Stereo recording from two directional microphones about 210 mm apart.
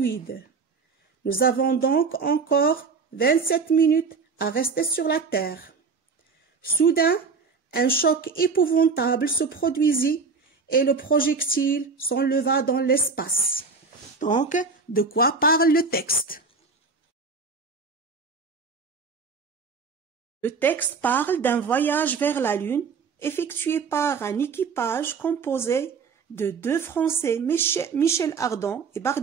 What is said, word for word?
fluide. Nous avons donc encore vingt-sept minutes à rester sur la terre. Soudain, un choc épouvantable se produisit et le projectile s'enleva dans l'espace. Donc, de quoi parle le texte? Le texte parle d'un voyage vers la Lune effectué par un équipage composé de deux Français, Michel Ardan et Barbicane.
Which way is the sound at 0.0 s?
45° left (ahead or behind).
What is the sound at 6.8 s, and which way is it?
Speech, 45° left (ahead or behind).